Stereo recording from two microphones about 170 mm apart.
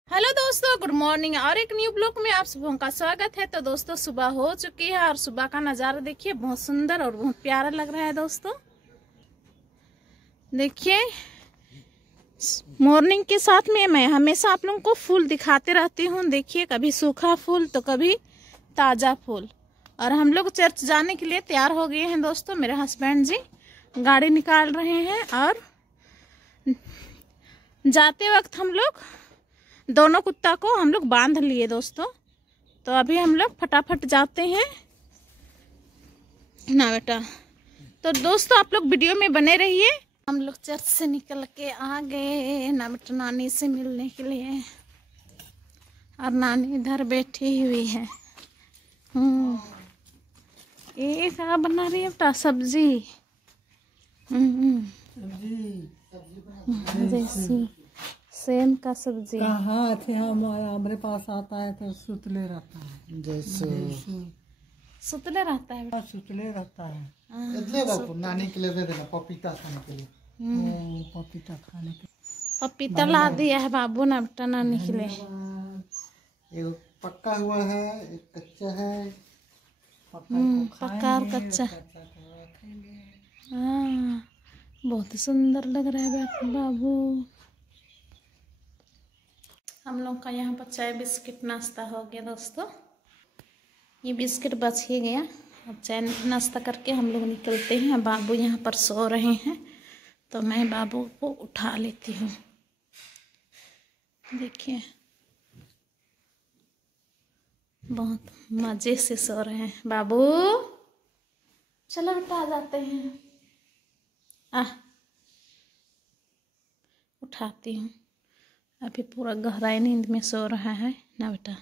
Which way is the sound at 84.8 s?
25° left (ahead or behind).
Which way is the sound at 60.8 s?
30° left (ahead or behind).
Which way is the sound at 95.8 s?
5° left (ahead or behind).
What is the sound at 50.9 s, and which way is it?
A woman's voice, 20° left (ahead or behind).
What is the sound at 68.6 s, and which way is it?
Speech, 65° left (ahead or behind).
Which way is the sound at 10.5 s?
5° left (ahead or behind).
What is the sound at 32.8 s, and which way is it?
A woman's voice, 10° left (ahead or behind).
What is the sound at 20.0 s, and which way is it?
Speech, 20° left (ahead or behind).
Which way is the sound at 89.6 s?
Centre (ahead or behind).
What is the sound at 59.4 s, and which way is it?
Speech, 40° left (ahead or behind).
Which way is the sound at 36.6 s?
Centre (ahead or behind).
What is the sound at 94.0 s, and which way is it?
Speech, 10° left (ahead or behind).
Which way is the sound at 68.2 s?
30° left (ahead or behind).